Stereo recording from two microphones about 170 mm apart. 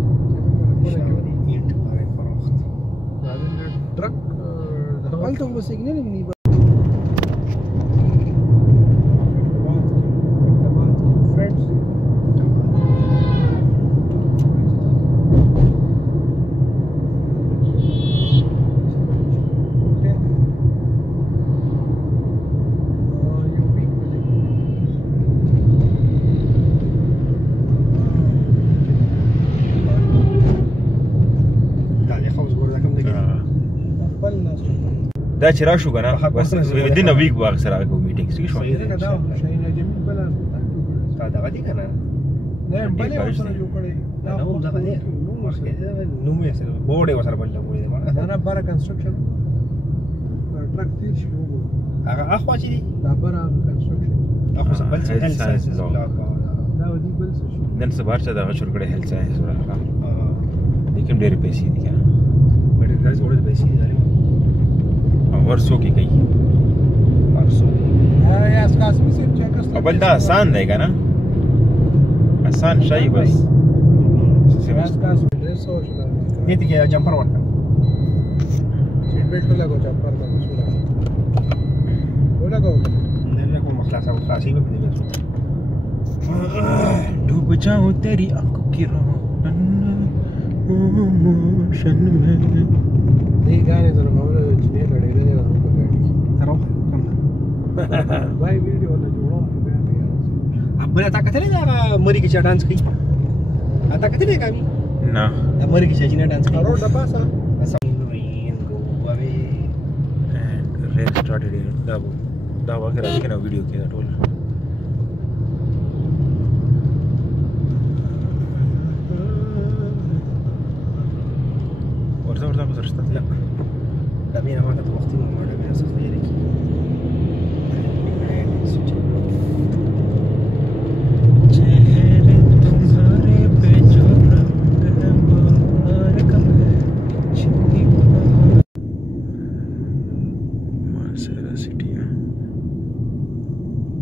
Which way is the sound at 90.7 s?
25° right (ahead or behind).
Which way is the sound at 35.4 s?
5° right (ahead or behind).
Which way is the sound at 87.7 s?
10° right (ahead or behind).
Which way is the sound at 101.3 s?
40° left (ahead or behind).